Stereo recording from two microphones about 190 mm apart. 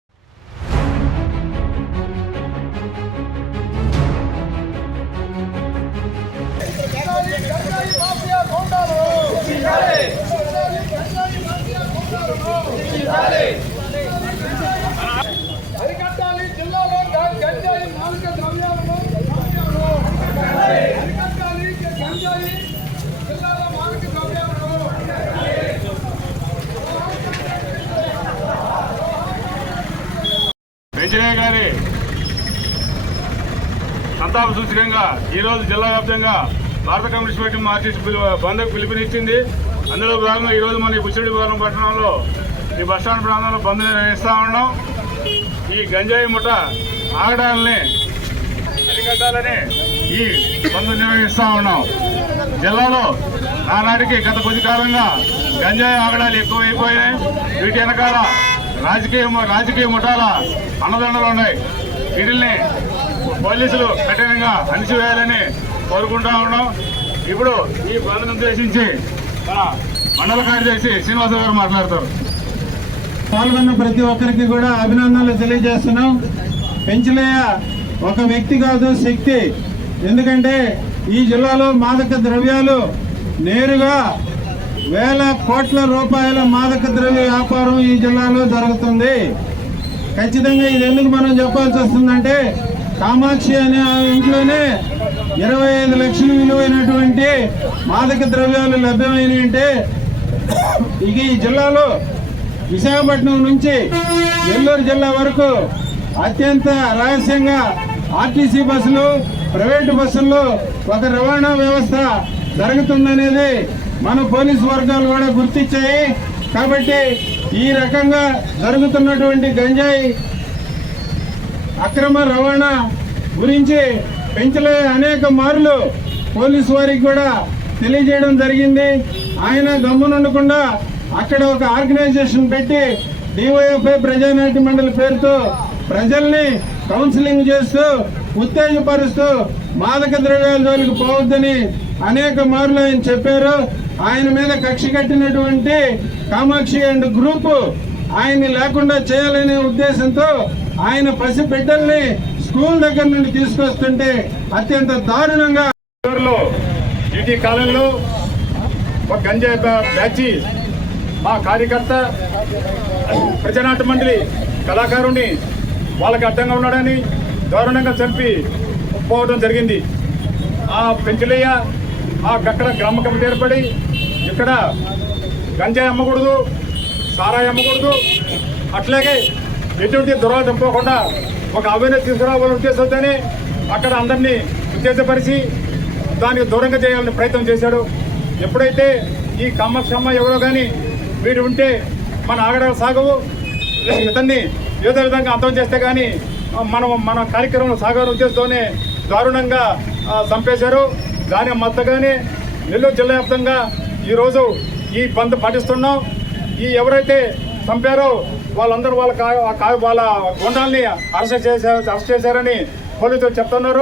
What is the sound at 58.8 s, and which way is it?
A man's voice, 20° right (ahead or behind).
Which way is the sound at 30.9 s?
20° right (ahead or behind).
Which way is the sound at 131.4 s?
5° right (ahead or behind).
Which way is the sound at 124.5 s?
5° right (ahead or behind).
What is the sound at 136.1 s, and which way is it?
A man's voice, 5° right (ahead or behind).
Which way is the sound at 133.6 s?
5° right (ahead or behind).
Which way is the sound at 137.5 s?
5° right (ahead or behind).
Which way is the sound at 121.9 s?
5° right (ahead or behind).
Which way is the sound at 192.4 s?
5° right (ahead or behind).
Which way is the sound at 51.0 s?
20° right (ahead or behind).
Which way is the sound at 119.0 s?
5° right (ahead or behind).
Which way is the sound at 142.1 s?
Centre (ahead or behind).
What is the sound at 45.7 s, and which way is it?
Speech, 20° right (ahead or behind).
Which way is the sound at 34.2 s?
25° right (ahead or behind).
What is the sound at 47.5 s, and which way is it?
Speech, 20° right (ahead or behind).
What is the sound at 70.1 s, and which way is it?
Speech, 20° right (ahead or behind).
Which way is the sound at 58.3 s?
35° right (ahead or behind).